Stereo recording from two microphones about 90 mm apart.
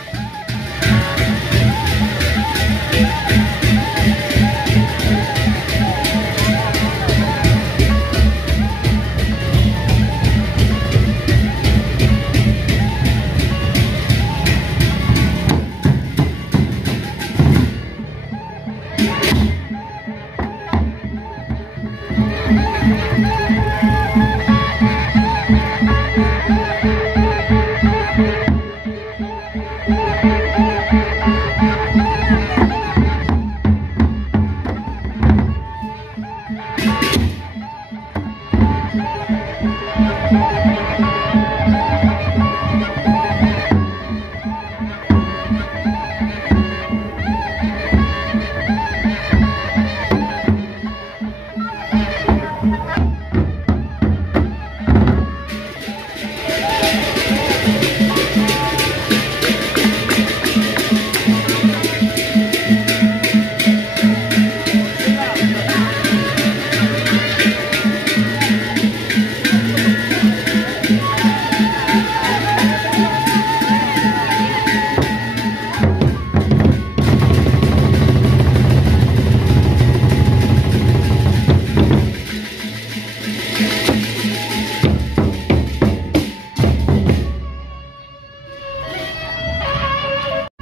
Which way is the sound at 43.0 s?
15° right (ahead or behind).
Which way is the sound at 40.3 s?
15° right (ahead or behind).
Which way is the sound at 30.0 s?
15° right (ahead or behind).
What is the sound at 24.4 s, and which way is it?
Music, 15° right (ahead or behind).